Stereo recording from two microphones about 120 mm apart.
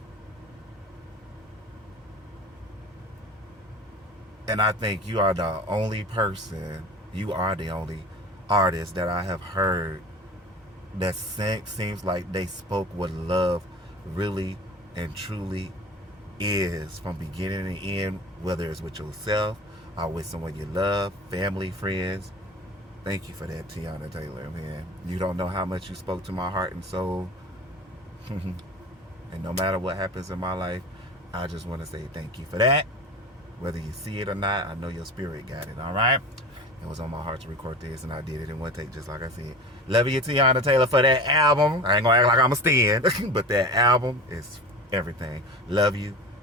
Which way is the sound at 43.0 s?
45° right (ahead or behind).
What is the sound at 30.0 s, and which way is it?
Speech, 30° right (ahead or behind).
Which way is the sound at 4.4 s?
40° right (ahead or behind).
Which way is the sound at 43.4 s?
35° right (ahead or behind).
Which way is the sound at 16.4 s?
35° right (ahead or behind).